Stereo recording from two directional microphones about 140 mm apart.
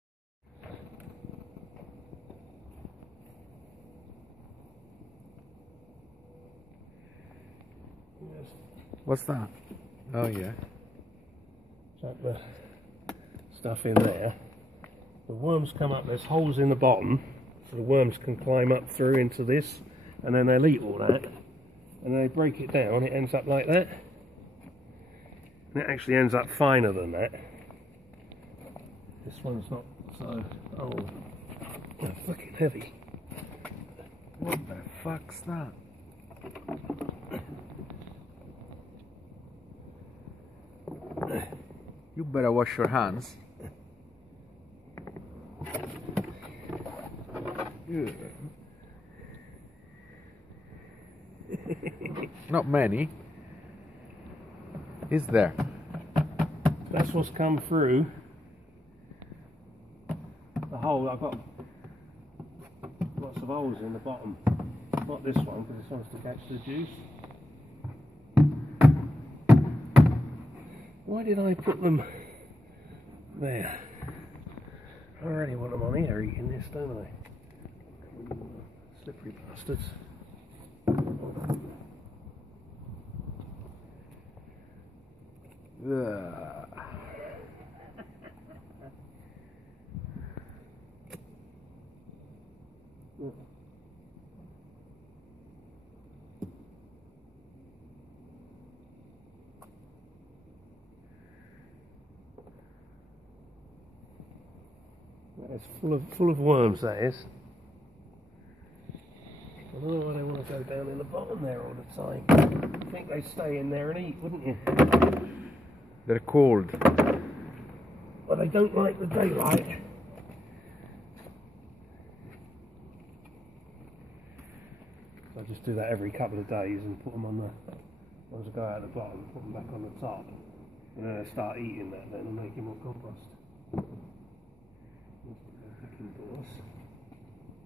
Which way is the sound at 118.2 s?
50° right (ahead or behind).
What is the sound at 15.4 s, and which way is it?
Speech, 50° right (ahead or behind).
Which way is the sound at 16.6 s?
85° right.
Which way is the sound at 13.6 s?
50° right (ahead or behind).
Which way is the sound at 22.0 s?
75° right (ahead or behind).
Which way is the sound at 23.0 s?
90° right.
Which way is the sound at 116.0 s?
20° right (ahead or behind).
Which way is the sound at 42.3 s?
5° right (ahead or behind).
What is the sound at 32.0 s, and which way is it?
Speech, 85° right.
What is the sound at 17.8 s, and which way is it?
Speech, 70° right (ahead or behind).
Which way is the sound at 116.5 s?
5° right (ahead or behind).